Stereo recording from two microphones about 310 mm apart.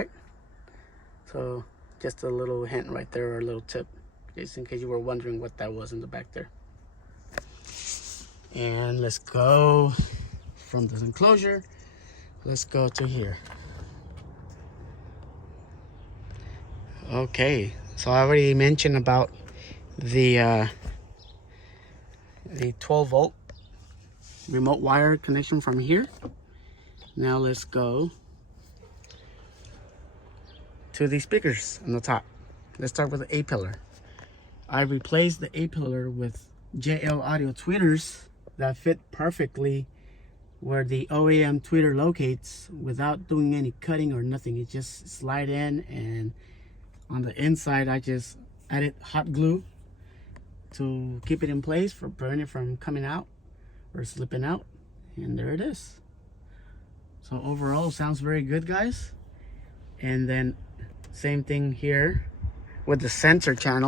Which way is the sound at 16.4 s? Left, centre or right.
Centre.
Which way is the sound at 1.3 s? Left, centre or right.
Centre.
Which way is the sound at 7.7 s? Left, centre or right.
Left.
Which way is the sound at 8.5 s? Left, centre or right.
Centre.